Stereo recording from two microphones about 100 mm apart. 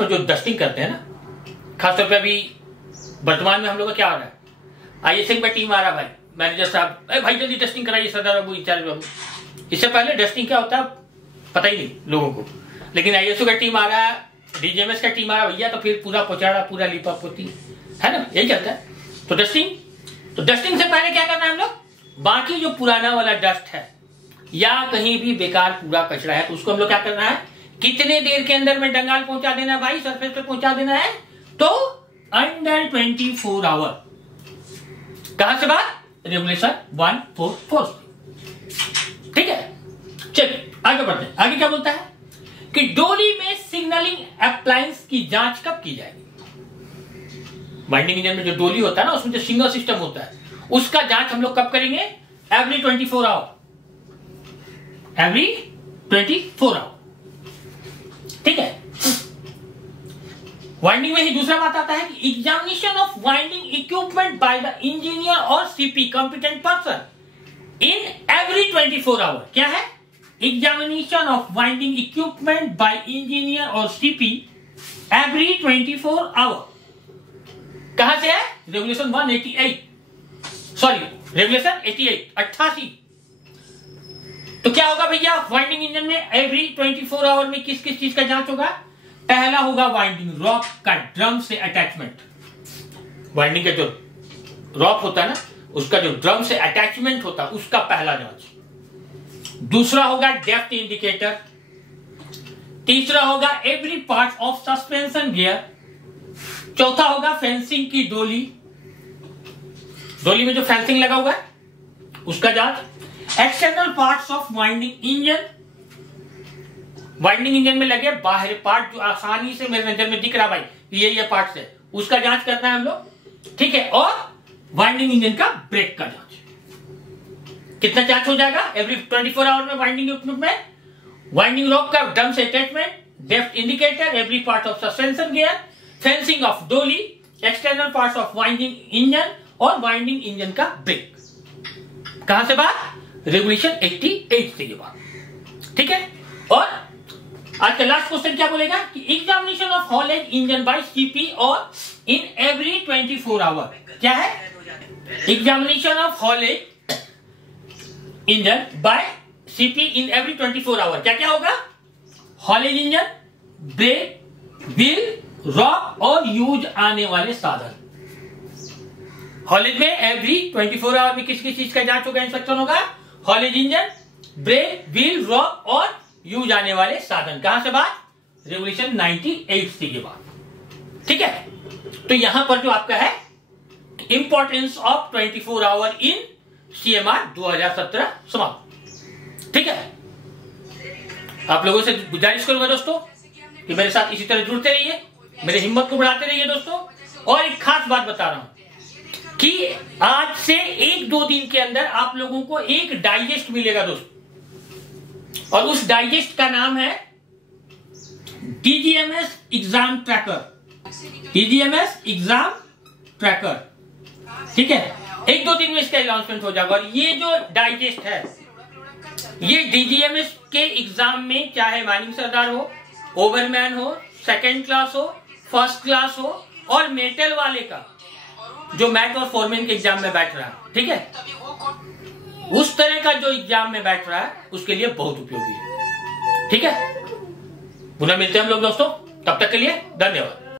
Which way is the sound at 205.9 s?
10° right (ahead or behind).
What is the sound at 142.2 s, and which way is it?
A woman's voice, 15° right (ahead or behind).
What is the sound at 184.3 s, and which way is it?
Speech, 5° right (ahead or behind).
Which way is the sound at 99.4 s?
5° right (ahead or behind).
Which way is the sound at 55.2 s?
5° left (ahead or behind).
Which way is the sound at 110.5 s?
10° right (ahead or behind).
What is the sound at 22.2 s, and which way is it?
Speech, 5° right (ahead or behind).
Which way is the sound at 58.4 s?
10° right (ahead or behind).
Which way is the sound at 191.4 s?
15° right (ahead or behind).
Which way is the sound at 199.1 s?
15° right (ahead or behind).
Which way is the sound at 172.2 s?
5° right (ahead or behind).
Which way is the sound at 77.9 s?
15° right (ahead or behind).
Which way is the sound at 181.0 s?
10° right (ahead or behind).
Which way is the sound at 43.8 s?
5° right (ahead or behind).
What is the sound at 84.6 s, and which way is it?
A woman's voice, 10° right (ahead or behind).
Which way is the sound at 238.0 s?
5° right (ahead or behind).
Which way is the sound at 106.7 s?
5° right (ahead or behind).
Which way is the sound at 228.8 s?
15° right (ahead or behind).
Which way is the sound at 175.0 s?
10° right (ahead or behind).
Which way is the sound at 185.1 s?
15° right (ahead or behind).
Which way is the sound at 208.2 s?
10° right (ahead or behind).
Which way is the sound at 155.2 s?
5° right (ahead or behind).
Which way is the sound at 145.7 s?
15° right (ahead or behind).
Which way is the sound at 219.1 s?
10° right (ahead or behind).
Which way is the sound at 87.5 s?
10° right (ahead or behind).